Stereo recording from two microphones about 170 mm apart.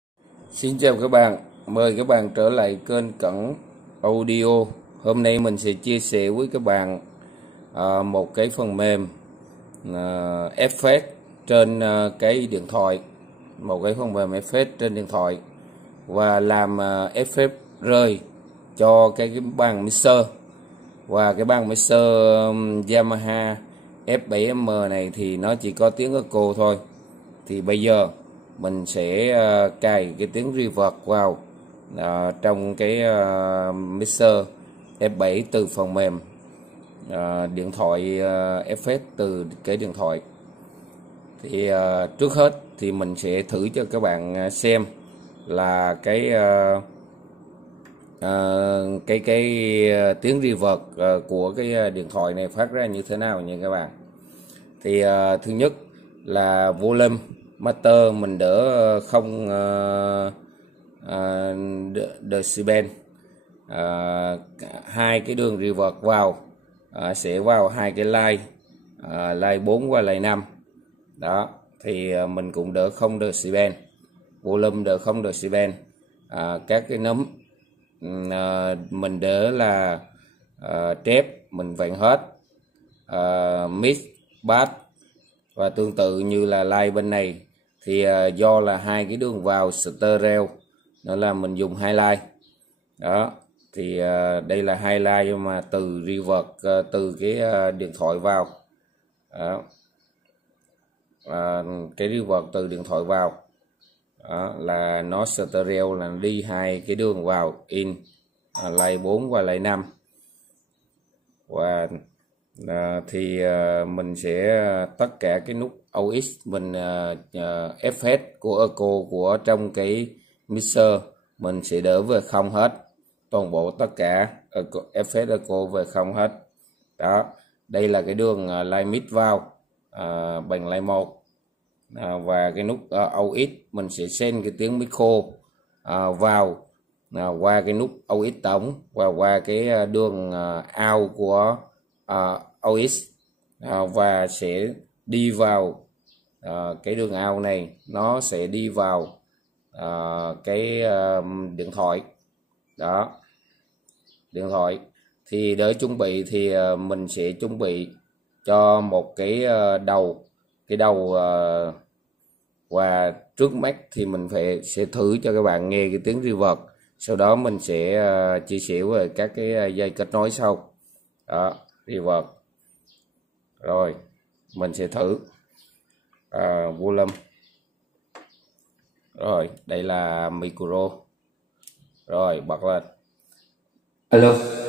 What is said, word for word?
Xin chào các bạn, mời các bạn trở lại kênh Cẩn Audio. Hôm nay mình sẽ chia sẻ với các bạn à, một cái phần mềm à, effect trên à, cái điện thoại, một cái phần mềm effect trên điện thoại và làm à, effect rơi cho cái, cái bàn mixer. Và cái bàn mixer um, Yamaha F bảy M này thì nó chỉ có tiếng echo thôi. Thì bây giờ mình sẽ uh, cài cái tiếng reverb vào uh, trong cái uh, mixer F bảy từ phần mềm uh, điện thoại uh, effect từ cái điện thoại. Thì uh, trước hết thì mình sẽ thử cho các bạn uh, xem là cái uh, uh, cái cái uh, tiếng reverb uh, của cái uh, điện thoại này phát ra như thế nào nha các bạn. Thì uh, thứ nhất là volume master mình đỡ không uh, uh, decibel. Uh, hai cái đường reverb vào uh, sẽ vào hai cái line, uh, line bốn và line năm. Đó, thì uh, mình cũng đỡ không decibel, volume đỡ không decibel. Uh, các cái nấm uh, mình đỡ là uh, trép mình vặn hết, uh, mix, bass và tương tự như là line bên này. Thì uh, do là hai cái đường vào stereo đó là mình dùng hai line. Đó, thì uh, đây là hai line mà từ reverb uh, từ cái uh, điện thoại vào. Đó. Uh, cái reverb từ điện thoại vào. Đó, là nó stereo là đi hai cái đường vào in, uh, line bốn và line năm. Và uh, thì uh, mình sẽ uh, tất cả cái nút o ích mình uh, uh, effect của echo của trong cái mixer mình sẽ đỡ về không hết, toàn bộ tất cả echo, effect echo về không hết. Đó, đây là cái đường uh, line mid vào uh, bằng line một, uh, và cái nút uh, o ích mình sẽ send cái tiếng micro uh, vào uh, qua cái nút o ích tổng và qua cái uh, đường uh, out của uh, o ích uh, và sẽ đi vào uh, cái đường out này, nó sẽ đi vào uh, cái uh, điện thoại. Đó, điện thoại thì để chuẩn bị thì uh, mình sẽ chuẩn bị cho một cái uh, đầu cái đầu uh, và trước mắt thì mình phải sẽ thử cho các bạn nghe cái tiếng reverb, sau đó mình sẽ uh, chia sẻ về các cái dây kết nối sau. Đó, reverb rồi mình sẽ thử uh, volume. Rồi đây là micro, rồi bật lên. Alo.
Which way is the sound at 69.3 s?
45° right (ahead or behind).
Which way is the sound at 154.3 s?
30° right (ahead or behind).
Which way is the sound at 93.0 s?
35° right (ahead or behind).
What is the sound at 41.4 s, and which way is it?
Speech, 30° right (ahead or behind).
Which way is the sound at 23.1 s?
30° right (ahead or behind).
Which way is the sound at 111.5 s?
35° right (ahead or behind).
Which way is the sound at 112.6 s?
45° right (ahead or behind).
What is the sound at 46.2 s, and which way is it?
Mantra, 35° right (ahead or behind).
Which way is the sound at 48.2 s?
35° right (ahead or behind).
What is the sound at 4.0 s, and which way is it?
A man's voice, 35° right (ahead or behind).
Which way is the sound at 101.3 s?
25° right (ahead or behind).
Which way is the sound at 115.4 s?
30° right (ahead or behind).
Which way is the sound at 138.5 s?
30° right (ahead or behind).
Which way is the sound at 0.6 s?
25° right (ahead or behind).